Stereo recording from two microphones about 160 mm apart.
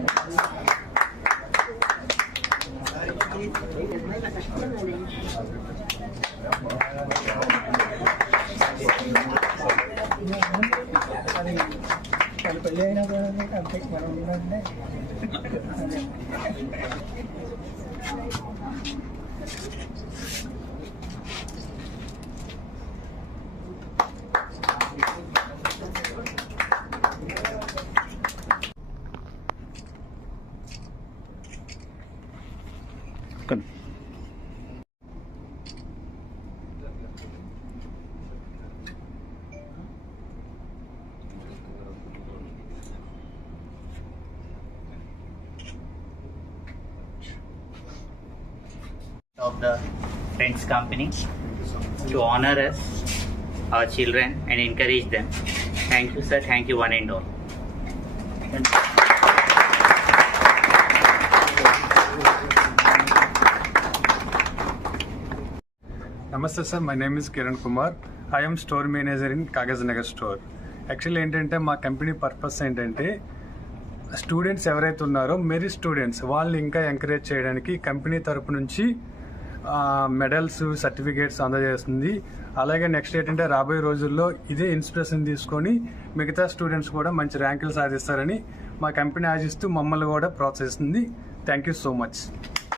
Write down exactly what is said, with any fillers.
పెళ్ళి అయినా కూడా అంతే మనం ఉందంటే of the friends company to honor us, our children, and encourage them. Thank you, sir. Thank you, one and all. Namaste, sir. My name is Kiran Kumar. I am store manager in Kagaz Nagar store. Actually, ఏంటంటే మా company purpose ఏంటంటే students ఎవరైతే ఉన్నారో merit students వాళ్ళని ఇంకా encourage చేయడానికి company తరపు నుంచి మెడల్స్ సర్టిఫికేట్స్ అందజేస్తుంది. అలాగే నెక్స్ట్ ఏంటంటే రాబోయే రోజుల్లో ఇదే ఇన్స్పిరేషన్ తీసుకొని మిగతా స్టూడెంట్స్ కూడా మంచి ర్యాంకులు సాధిస్తారని మా కంపెనీ ఆశిస్తూ మమ్మల్ని కూడా ప్రోత్సహిస్తుంది. Thank you so much.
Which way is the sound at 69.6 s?
5° left (ahead or behind).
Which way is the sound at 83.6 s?
15° left (ahead or behind).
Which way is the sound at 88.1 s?
5° left (ahead or behind).